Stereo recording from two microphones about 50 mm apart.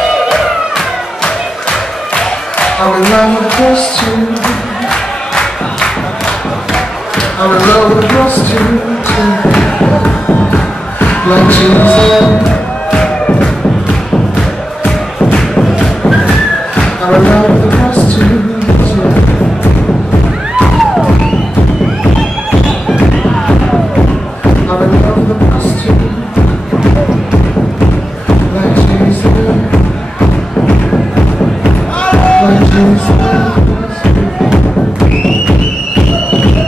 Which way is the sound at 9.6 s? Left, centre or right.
Centre.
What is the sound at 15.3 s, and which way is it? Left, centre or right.
Music, centre.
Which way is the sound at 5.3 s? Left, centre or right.
Centre.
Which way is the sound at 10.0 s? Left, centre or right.
Left.